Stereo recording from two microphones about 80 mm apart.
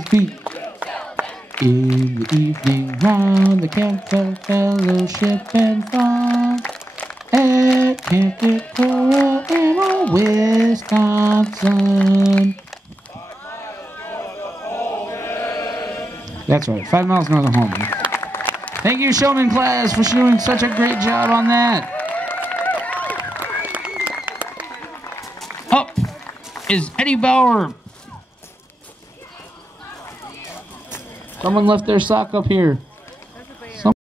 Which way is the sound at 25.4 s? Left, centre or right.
Centre.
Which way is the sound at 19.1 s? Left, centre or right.
Right.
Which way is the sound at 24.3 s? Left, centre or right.
Centre.